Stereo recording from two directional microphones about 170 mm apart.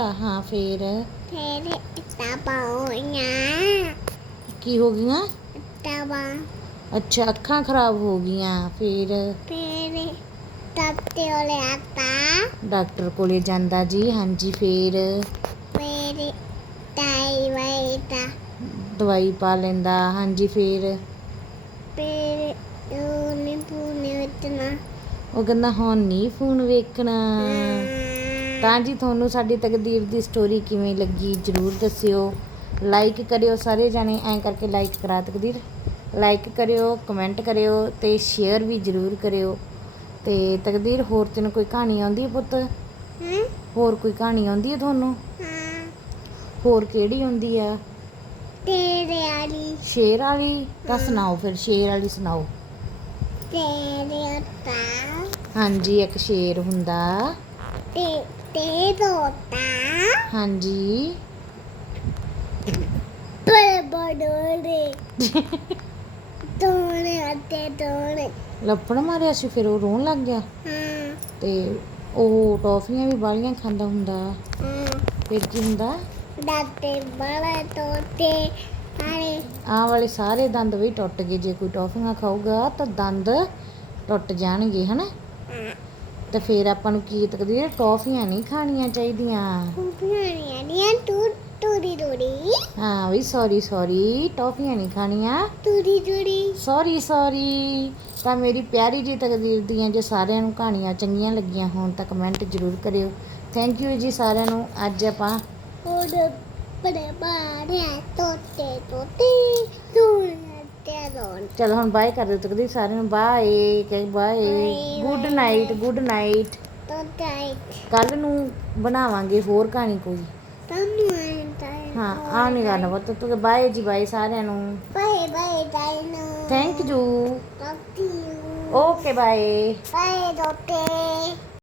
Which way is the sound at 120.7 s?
10° left (ahead or behind).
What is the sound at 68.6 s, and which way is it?
A woman's voice, 25° right (ahead or behind).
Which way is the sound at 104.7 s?
10° right (ahead or behind).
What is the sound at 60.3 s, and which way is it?
A woman's voice, 20° right (ahead or behind).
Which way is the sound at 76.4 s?
10° left (ahead or behind).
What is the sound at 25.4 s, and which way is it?
A woman's voice, 20° right (ahead or behind).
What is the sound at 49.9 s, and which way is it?
A woman's voice, 15° right (ahead or behind).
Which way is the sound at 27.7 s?
15° left (ahead or behind).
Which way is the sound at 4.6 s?
25° right (ahead or behind).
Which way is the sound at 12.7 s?
25° right (ahead or behind).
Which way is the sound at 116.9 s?
10° left (ahead or behind).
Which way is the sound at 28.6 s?
20° right (ahead or behind).